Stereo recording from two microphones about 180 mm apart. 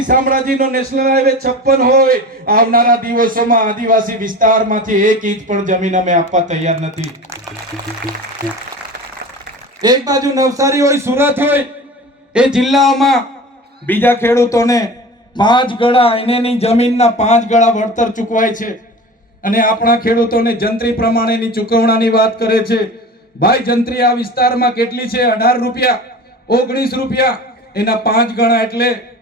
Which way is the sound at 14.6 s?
20° left (ahead or behind).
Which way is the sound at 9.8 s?
20° right (ahead or behind).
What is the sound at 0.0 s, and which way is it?
A man's voice, 45° right (ahead or behind).